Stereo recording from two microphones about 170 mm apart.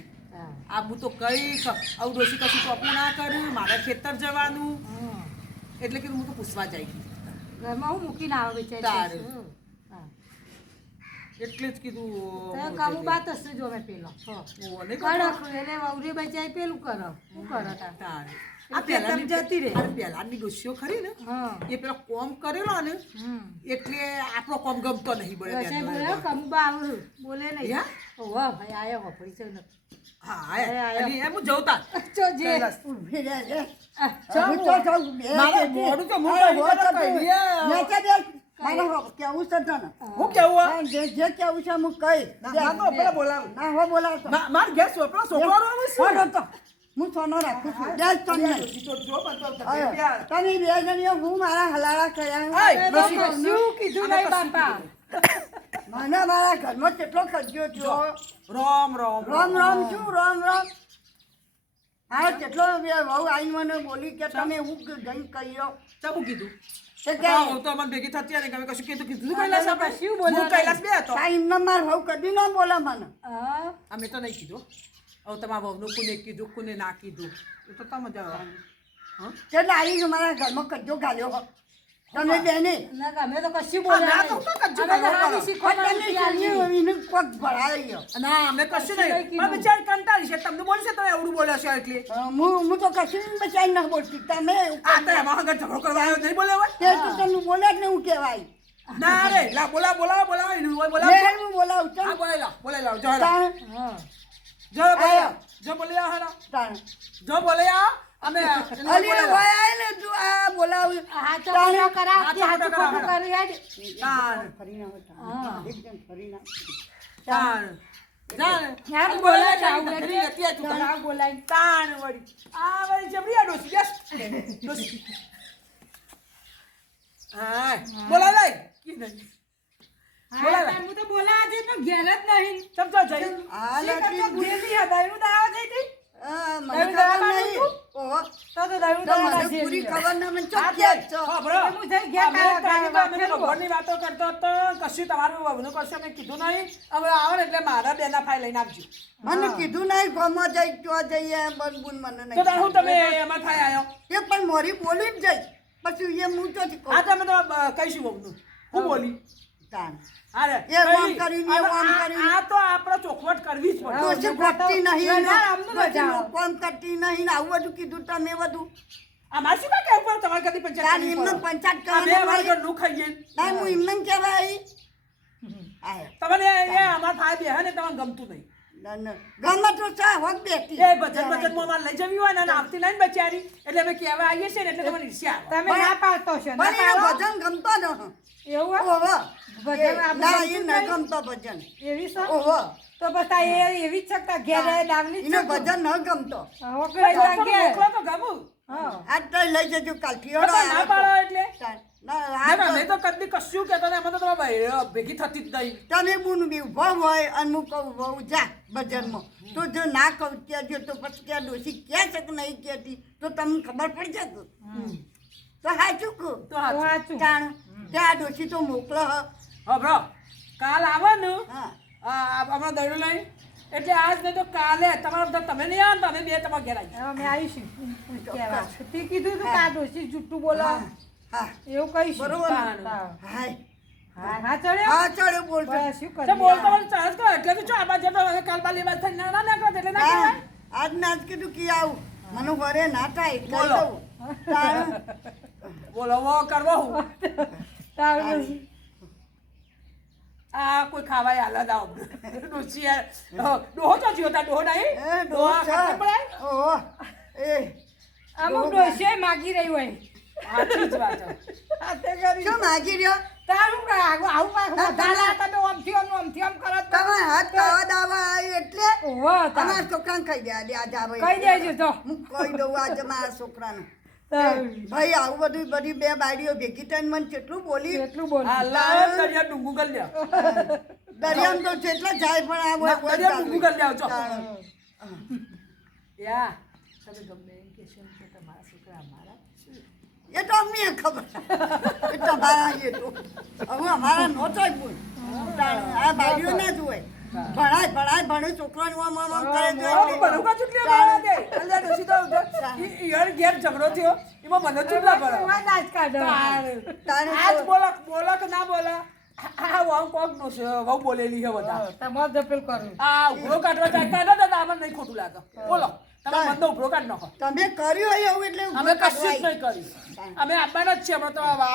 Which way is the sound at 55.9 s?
15° left (ahead or behind).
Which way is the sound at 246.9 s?
10° left (ahead or behind).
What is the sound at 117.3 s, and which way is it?
A woman's voice, 5° right (ahead or behind).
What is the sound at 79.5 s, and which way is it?
Speech, centre (ahead or behind).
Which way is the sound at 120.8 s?
25° left (ahead or behind).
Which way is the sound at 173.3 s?
Centre (ahead or behind).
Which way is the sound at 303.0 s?
15° right (ahead or behind).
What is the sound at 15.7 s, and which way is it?
A woman's voice, 5° right (ahead or behind).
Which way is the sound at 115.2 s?
15° right (ahead or behind).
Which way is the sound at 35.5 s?
10° right (ahead or behind).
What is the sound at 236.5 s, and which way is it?
A woman's voice, 20° right (ahead or behind).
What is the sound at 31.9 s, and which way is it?
A woman's voice, 25° right (ahead or behind).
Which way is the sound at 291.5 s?
10° left (ahead or behind).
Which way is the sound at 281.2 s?
Centre (ahead or behind).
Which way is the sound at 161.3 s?
20° right (ahead or behind).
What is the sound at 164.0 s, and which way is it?
Speech, centre (ahead or behind).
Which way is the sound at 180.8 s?
15° right (ahead or behind).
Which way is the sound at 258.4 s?
5° left (ahead or behind).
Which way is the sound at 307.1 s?
Centre (ahead or behind).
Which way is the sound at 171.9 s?
15° right (ahead or behind).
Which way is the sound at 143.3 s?
25° right (ahead or behind).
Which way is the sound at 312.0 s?
10° left (ahead or behind).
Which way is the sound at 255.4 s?
20° right (ahead or behind).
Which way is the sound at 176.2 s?
20° right (ahead or behind).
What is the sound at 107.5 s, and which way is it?
A man's voice, 10° right (ahead or behind).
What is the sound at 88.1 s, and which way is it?
Speech, 15° right (ahead or behind).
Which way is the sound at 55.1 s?
5° right (ahead or behind).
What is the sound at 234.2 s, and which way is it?
A woman's voice, 15° left (ahead or behind).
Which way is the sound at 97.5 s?
5° left (ahead or behind).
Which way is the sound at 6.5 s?
Centre (ahead or behind).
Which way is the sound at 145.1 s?
15° right (ahead or behind).